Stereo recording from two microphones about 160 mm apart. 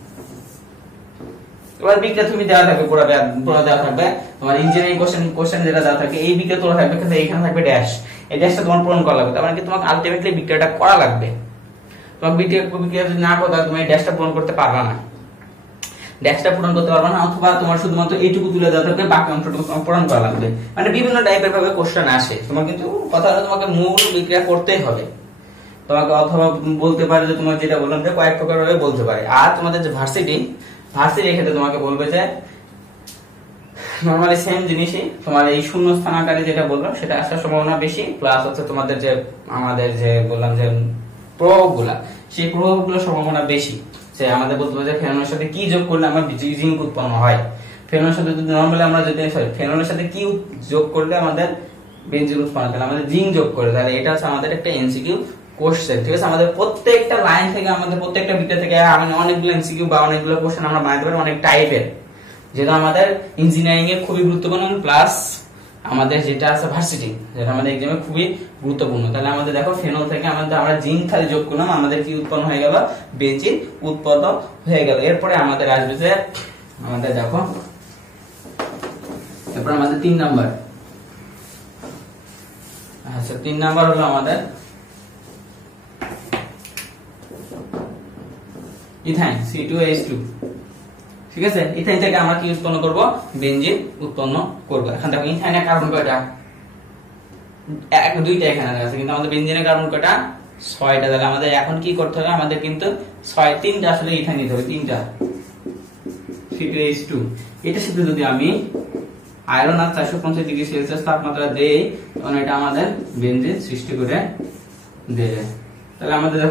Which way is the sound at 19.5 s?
Centre (ahead or behind).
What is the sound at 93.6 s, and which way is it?
A man's voice, 40° right (ahead or behind).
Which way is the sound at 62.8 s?
Centre (ahead or behind).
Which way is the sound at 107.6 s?
15° right (ahead or behind).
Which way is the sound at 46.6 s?
20° right (ahead or behind).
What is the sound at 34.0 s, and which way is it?
A man's voice, 25° right (ahead or behind).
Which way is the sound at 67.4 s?
30° right (ahead or behind).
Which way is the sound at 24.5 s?
20° right (ahead or behind).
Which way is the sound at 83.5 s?
30° right (ahead or behind).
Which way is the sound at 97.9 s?
40° right (ahead or behind).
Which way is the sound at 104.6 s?
20° right (ahead or behind).